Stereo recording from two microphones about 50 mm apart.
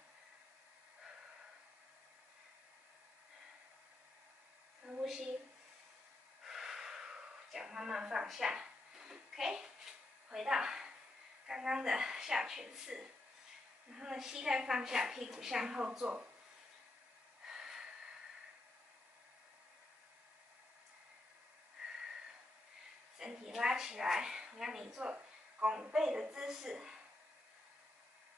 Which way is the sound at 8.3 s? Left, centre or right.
Centre.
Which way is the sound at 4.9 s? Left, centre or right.
Right.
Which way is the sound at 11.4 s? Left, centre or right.
Centre.